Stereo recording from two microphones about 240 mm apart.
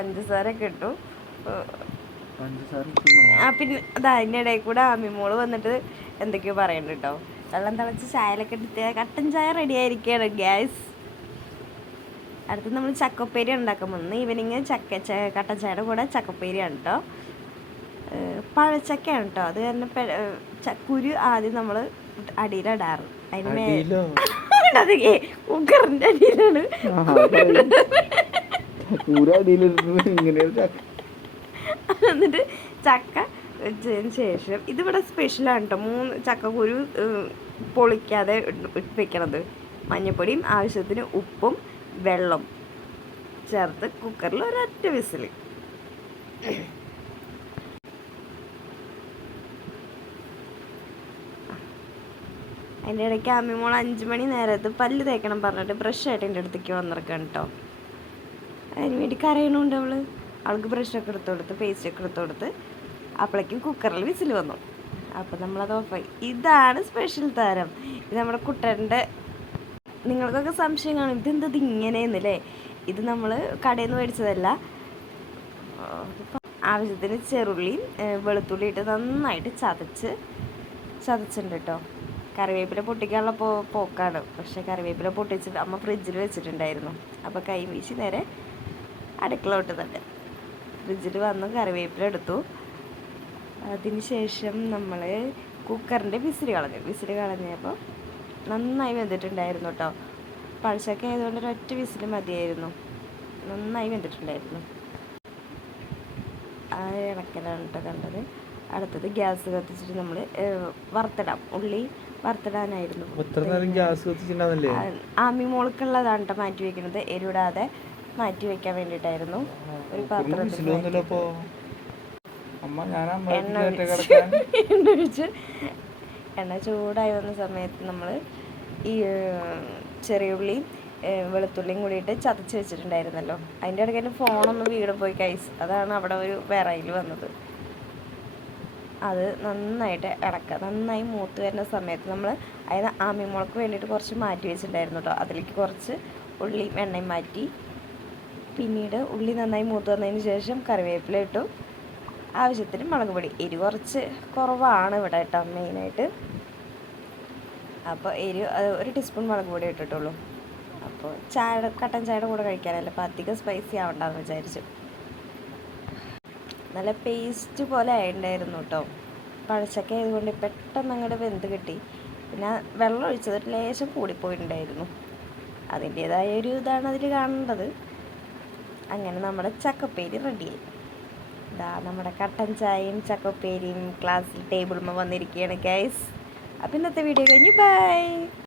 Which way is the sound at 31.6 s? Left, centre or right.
Centre.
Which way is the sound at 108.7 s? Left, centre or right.
Centre.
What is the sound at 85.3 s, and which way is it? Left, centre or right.
Speech, centre.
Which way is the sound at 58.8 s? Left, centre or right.
Centre.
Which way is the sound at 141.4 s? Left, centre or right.
Centre.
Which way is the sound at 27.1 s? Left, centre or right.
Centre.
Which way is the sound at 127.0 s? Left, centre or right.
Centre.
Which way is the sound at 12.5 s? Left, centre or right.
Centre.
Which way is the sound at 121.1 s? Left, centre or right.
Centre.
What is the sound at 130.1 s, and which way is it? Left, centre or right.
Speech, centre.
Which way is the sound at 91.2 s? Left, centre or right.
Centre.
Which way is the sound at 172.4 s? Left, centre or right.
Centre.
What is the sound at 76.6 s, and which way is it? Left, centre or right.
A woman's voice, centre.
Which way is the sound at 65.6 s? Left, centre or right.
Centre.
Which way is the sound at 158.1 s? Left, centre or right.
Centre.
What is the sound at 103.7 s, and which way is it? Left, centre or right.
Speech, centre.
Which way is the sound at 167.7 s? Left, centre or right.
Centre.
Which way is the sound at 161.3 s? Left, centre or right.
Centre.